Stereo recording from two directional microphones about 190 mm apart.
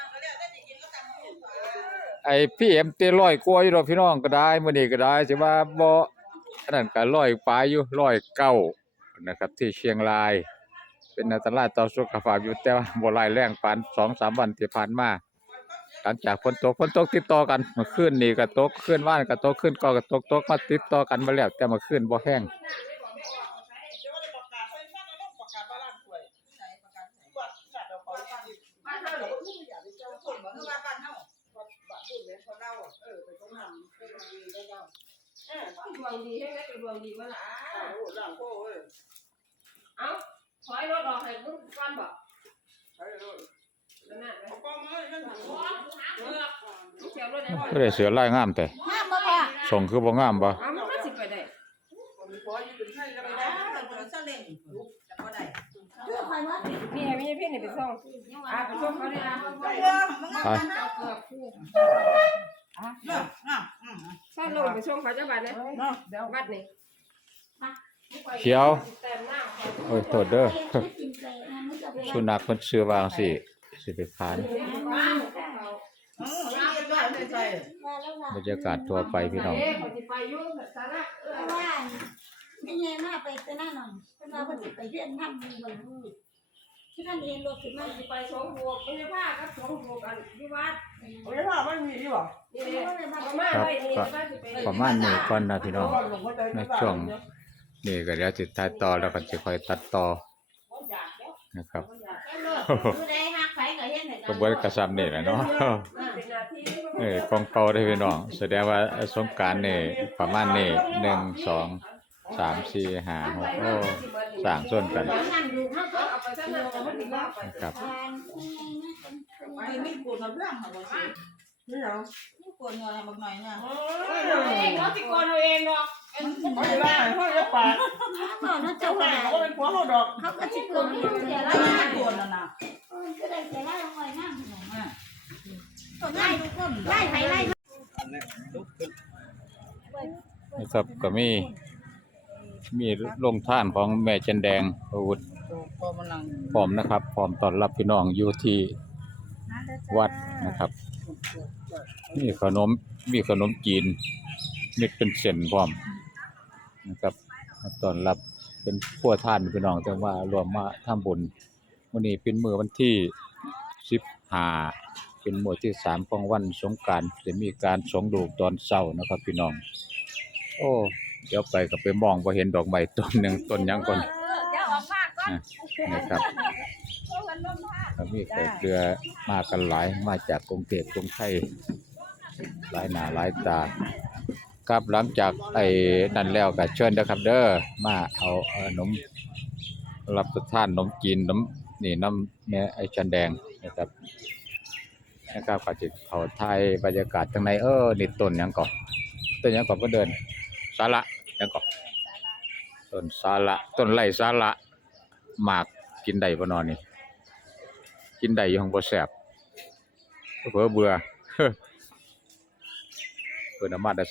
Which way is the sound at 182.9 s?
5° left (ahead or behind).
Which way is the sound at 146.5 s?
5° right (ahead or behind).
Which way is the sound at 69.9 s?
15° left (ahead or behind).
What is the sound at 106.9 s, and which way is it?
Speech, 5° left (ahead or behind).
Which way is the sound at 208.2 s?
5° left (ahead or behind).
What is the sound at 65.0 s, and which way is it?
A woman's voice, 55° right (ahead or behind).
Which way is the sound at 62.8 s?
5° right (ahead or behind).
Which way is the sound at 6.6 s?
5° left (ahead or behind).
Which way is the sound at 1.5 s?
55° right (ahead or behind).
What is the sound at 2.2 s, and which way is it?
Speech, 5° left (ahead or behind).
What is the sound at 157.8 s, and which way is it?
Speech, 15° right (ahead or behind).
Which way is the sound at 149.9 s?
20° right (ahead or behind).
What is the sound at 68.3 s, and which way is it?
A man's voice, centre (ahead or behind).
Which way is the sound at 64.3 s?
35° right (ahead or behind).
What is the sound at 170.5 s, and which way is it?
Speech, 5° right (ahead or behind).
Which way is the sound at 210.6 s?
10° left (ahead or behind).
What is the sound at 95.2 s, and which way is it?
Speech, 10° left (ahead or behind).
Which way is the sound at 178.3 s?
35° left (ahead or behind).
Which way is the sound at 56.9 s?
5° right (ahead or behind).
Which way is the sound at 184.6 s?
Centre (ahead or behind).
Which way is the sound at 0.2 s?
60° right (ahead or behind).